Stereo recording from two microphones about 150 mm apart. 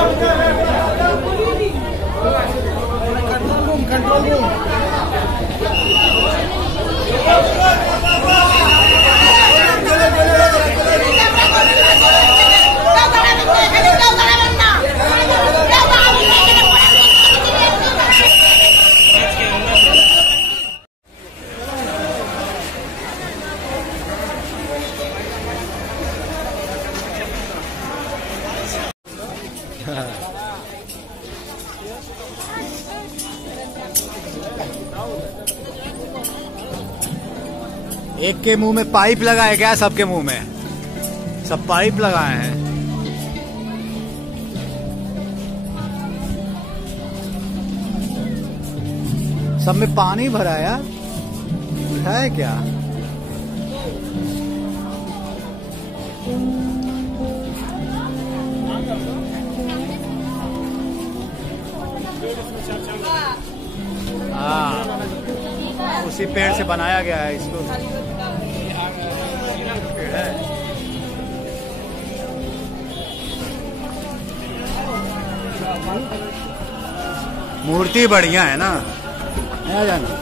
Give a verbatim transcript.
Control room. एक के मुंह में पाइप लगाया गया, सबके मुंह में सब पाइप लगाए हैं। सब में पानी भराया है क्या? हाँ, उसी पेड़ से बनाया गया है इसको। पेड़ है। मूर्ति बढ़िया है ना, आ जाना।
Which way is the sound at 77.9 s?
15° right (ahead or behind).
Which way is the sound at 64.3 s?
Centre (ahead or behind).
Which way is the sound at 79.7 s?
35° right (ahead or behind).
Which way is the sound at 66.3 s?
Centre (ahead or behind).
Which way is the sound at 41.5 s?
15° right (ahead or behind).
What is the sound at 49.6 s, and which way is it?
Speech, 25° right (ahead or behind).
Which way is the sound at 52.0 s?
20° right (ahead or behind).